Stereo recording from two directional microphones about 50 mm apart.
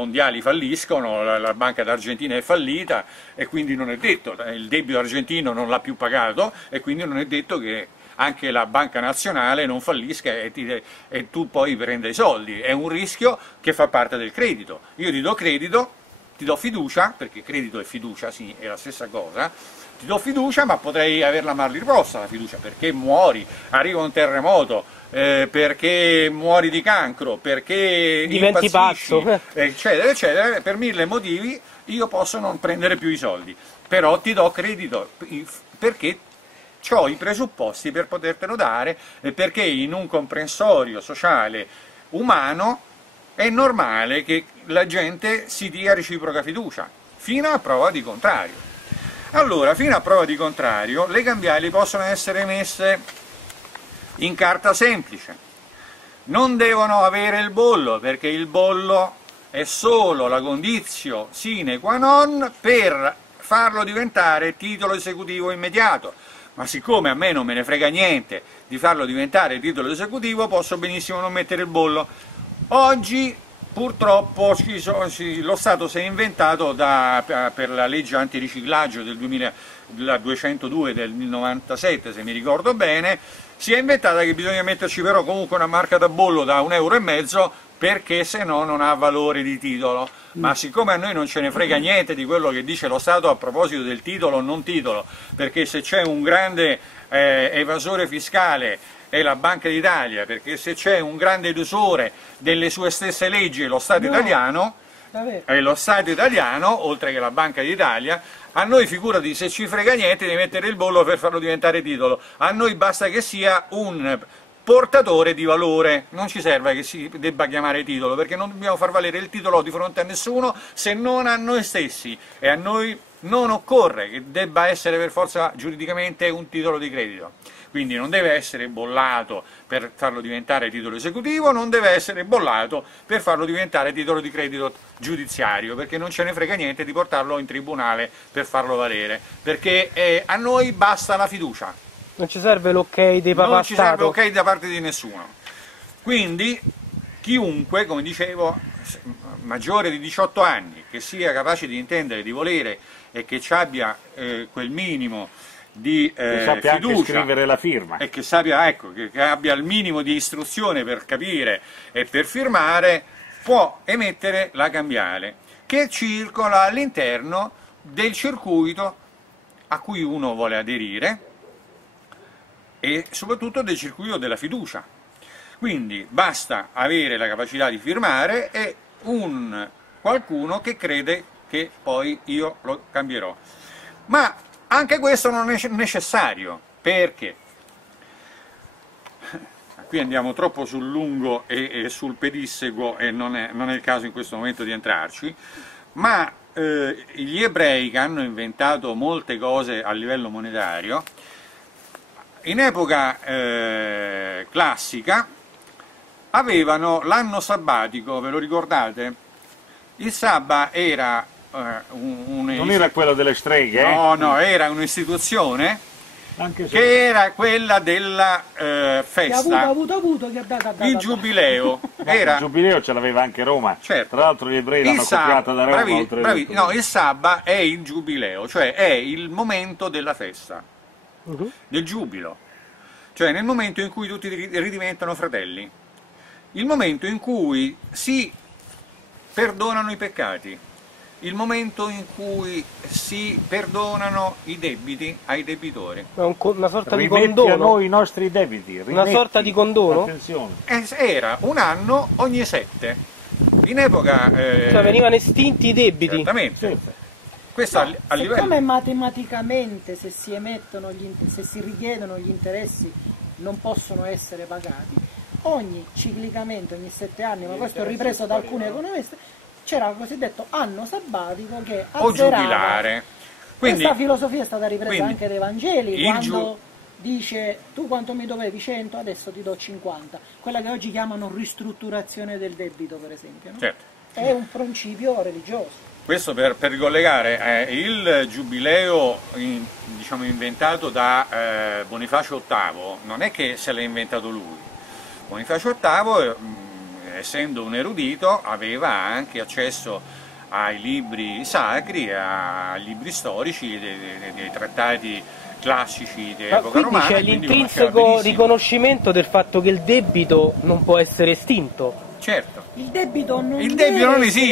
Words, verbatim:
mondiali falliscono, la, la banca d'Argentina è fallita e quindi non è detto, il debito argentino non l'ha più pagato e quindi non è detto che anche la banca nazionale non fallisca e, ti, e tu poi prenda i soldi. È un rischio che fa parte del credito. Io ti do credito, ti do fiducia, perché credito e fiducia sì, è la stessa cosa, ti do fiducia ma potrei averla mal riposta la fiducia, perché muori, arriva un terremoto, Eh, perché muori di cancro, perché diventi pazzo, eccetera, eccetera, per mille motivi io posso non prendere più i soldi, però ti do credito perché ho i presupposti per potertelo dare e perché in un comprensorio sociale umano è normale che la gente si dia reciproca fiducia, fino a prova di contrario. Allora, fino a prova di contrario, le cambiali possono essere messe in carta semplice, non devono avere il bollo, perché il bollo è solo la condizio sine qua non per farlo diventare titolo esecutivo immediato, ma siccome a me non me ne frega niente di farlo diventare titolo esecutivo, posso benissimo non mettere il bollo. Oggi purtroppo ci so, ci, lo Stato si è inventato da, per la legge antiriciclaggio del duemila, la duecentodue del novantasette, se mi ricordo bene, si è inventata che bisogna metterci però comunque una marca da bollo da un euro e mezzo, perché se no non ha valore di titolo. Ma siccome a noi non ce ne frega niente di quello che dice lo Stato a proposito del titolo o non titolo, perché se c'è un grande eh, evasore fiscale è la Banca d'Italia, perché se c'è un grande elusore delle sue stesse leggi è lo Stato no. italiano, è lo Stato italiano, oltre che la Banca d'Italia, a noi figurati se ci frega niente di mettere il bollo per farlo diventare titolo, a noi basta che sia un portatore di valore, non ci serve che si debba chiamare titolo, perché non dobbiamo far valere il titolo di fronte a nessuno se non a noi stessi, e a noi non occorre che debba essere per forza giuridicamente un titolo di credito. Quindi non deve essere bollato per farlo diventare titolo esecutivo, non deve essere bollato per farlo diventare titolo di credito giudiziario, perché non ce ne frega niente di portarlo in tribunale per farlo valere, perché eh, a noi basta la fiducia. Non ci serve l'ok dei papà Non ci serve l'ok da parte di nessuno. Quindi chiunque, come dicevo, maggiore di diciotto anni, che sia capace di intendere, di volere e che ci abbia eh, quel minimo di eh, sappia fiducia anche scrivere la firma e che sappia, ecco, che, che abbia il minimo di istruzione per capire e per firmare, può emettere la cambiale che circola all'interno del circuito a cui uno vuole aderire, e soprattutto del circuito della fiducia. Quindi basta avere la capacità di firmare e un qualcuno che crede che poi io lo cambierò. Ma anche questo non è necessario, perché qui andiamo troppo sul lungo e, e sul pedissequo e non è, non è il caso in questo momento di entrarci, ma eh, gli ebrei che hanno inventato molte cose a livello monetario, in epoca eh, classica avevano l'anno sabbatico, ve lo ricordate? Il sabba era eh, un, un non era quello delle streghe? No, eh? no, era un'istituzione Anche se... che era quella della eh, festa, ha avuto, avuto, avuto, che ha dato, ha dato, il giubileo. Era... Il giubileo ce l'aveva anche Roma, certo. Tra l'altro gli ebrei l'hanno copiata da Roma. Bravi, bravi. No, il sabba è il giubileo, cioè è il momento della festa, uh-huh. del giubilo, cioè nel momento in cui tutti ridiventano fratelli, il momento in cui si perdonano i peccati, il momento in cui si perdonano i debiti ai debitori. Un, una sorta rimetti di condono. A noi i nostri debiti. Rimetti. Una sorta di condono? Attenzione. Era un anno ogni sette. In epoca... Eh, cioè venivano estinti i debiti. Certamente. Sì. Questa no, a livello... Siccome matematicamente se si emettono, gli, se si richiedono gli interessi non possono essere pagati, ogni ciclicamente, ogni sette anni, ma questo è ripreso da alcuni economisti, c'era il cosiddetto anno sabbatico che azzerava. O giubilare. Quindi, questa filosofia è stata ripresa quindi, anche dai Vangeli, quando giu... dice tu quanto mi dovevi cento, adesso ti do cinquanta. Quella che oggi chiamano ristrutturazione del debito, per esempio. No? Certo. È un principio religioso. Questo per, per ricollegare eh, il giubileo in, diciamo, inventato da eh, Bonifacio ottavo, non è che se l'ha inventato lui. Bonifacio ottavo, eh, essendo un erudito, aveva anche accesso ai libri sacri, ai libri storici, dei, dei, dei trattati classici dell'epoca romana. Quindi c'è l'intrinseco riconoscimento del fatto che il debito non può essere estinto. Certo. Il debito non, il debito non esiste.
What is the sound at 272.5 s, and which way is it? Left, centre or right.
A man's voice, centre.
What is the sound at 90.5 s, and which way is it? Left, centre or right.
A man's voice, centre.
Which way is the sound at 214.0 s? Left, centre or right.
Centre.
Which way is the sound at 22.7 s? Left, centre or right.
Centre.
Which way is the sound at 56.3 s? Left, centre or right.
Centre.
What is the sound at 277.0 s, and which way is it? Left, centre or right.
Speech, left.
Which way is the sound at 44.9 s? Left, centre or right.
Centre.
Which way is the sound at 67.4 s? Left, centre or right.
Centre.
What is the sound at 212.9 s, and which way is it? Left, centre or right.
Speech, left.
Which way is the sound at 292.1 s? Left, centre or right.
Centre.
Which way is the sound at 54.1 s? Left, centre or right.
Centre.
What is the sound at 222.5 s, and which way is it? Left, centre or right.
Speech, left.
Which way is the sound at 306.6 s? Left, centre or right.
Left.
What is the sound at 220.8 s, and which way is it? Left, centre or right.
Speech, centre.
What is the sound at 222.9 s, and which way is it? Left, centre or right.
Speech, left.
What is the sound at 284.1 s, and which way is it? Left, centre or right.
Speech, left.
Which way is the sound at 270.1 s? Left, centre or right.
Left.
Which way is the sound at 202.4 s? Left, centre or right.
Centre.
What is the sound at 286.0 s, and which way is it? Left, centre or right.
A man's voice, centre.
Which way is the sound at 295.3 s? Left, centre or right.
Centre.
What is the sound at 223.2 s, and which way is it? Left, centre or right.
Speech, left.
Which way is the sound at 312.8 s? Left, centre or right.
Left.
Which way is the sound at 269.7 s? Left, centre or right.
Left.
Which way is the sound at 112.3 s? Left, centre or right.
Centre.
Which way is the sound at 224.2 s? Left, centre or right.
Left.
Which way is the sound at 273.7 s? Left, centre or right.
Left.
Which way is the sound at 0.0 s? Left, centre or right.
Centre.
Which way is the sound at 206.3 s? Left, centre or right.
Centre.